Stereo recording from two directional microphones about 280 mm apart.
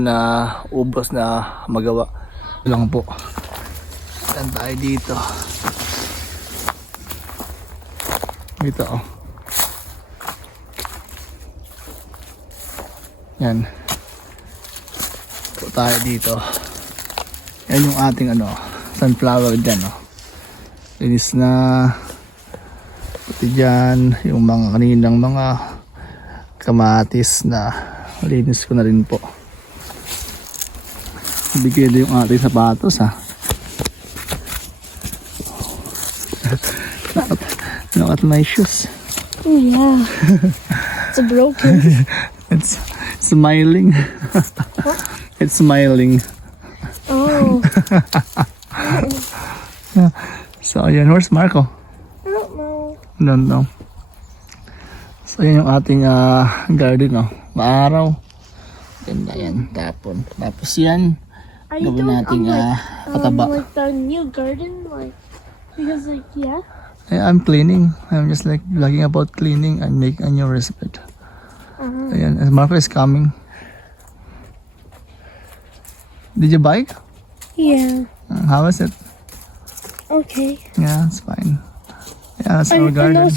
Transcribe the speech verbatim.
na ubos na magawa lang po. Saan tayo dito? Dito oh. Yan. Po tayo dito. Yan yung ating ano, sunflower dyan oh. Linis na. Pati dyan yung mga kaninang mga kamatis na linis ko na rin po. Bigay na yung ating sapatos ha. Look at my shoes. Oh yeah. It's broken. It's smiling. What? It's smiling. Oh. So ayan, where's Marco? I don't know. I don't know. So ayan yung ating uh, garden oh. Maaraw. Ganda yan. Tapon. Tapos yan. Gawin natin uh, pataba. Um, like the new garden, like because like yeah. I'm cleaning. I'm just like vlogging about cleaning and make a new recipe. Uh-huh. Ayan, as Marco is coming. Did you buy it? Yeah. Uh, how is it? Okay. Yeah, it's fine. Yeah, that's I, our garden.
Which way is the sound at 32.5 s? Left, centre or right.
Centre.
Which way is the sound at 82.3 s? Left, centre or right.
Centre.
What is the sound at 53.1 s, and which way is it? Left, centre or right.
Speech, centre.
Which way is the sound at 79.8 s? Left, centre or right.
Centre.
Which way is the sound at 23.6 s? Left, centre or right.
Centre.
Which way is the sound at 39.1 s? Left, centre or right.
Left.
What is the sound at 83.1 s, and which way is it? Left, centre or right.
Speech, left.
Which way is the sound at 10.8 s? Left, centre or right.
Centre.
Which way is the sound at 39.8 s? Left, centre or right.
Left.